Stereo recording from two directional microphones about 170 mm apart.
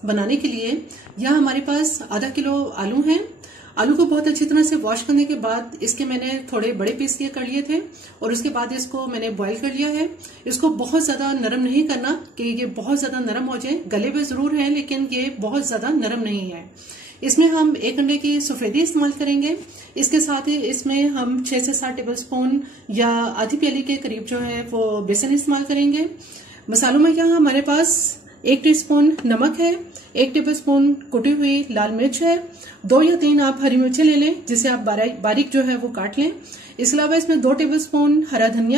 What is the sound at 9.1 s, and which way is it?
A woman's voice, 60° right (ahead or behind).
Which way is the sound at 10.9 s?
60° right (ahead or behind).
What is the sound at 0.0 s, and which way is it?
A woman's voice, 55° right (ahead or behind).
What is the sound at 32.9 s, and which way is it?
A woman's voice, 70° right (ahead or behind).